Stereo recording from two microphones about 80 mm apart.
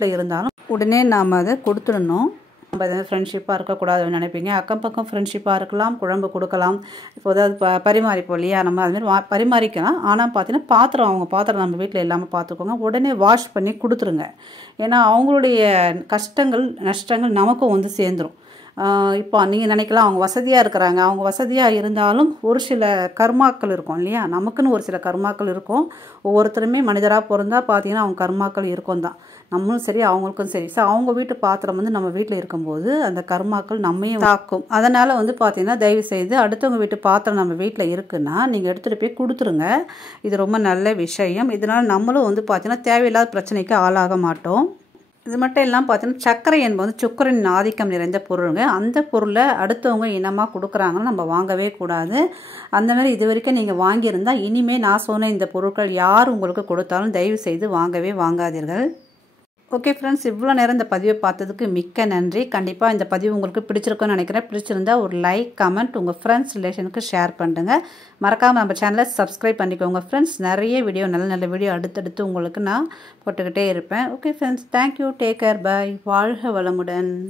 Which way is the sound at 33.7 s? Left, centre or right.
Right.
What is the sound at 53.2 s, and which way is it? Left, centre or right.
A woman's voice, right.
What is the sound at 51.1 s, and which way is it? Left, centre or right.
A woman's voice, right.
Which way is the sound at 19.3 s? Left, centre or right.
Right.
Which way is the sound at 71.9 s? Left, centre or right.
Centre.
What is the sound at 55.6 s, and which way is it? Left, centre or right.
Speech, right.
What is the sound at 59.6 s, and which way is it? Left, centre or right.
Speech, centre.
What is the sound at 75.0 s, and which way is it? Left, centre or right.
Speech, right.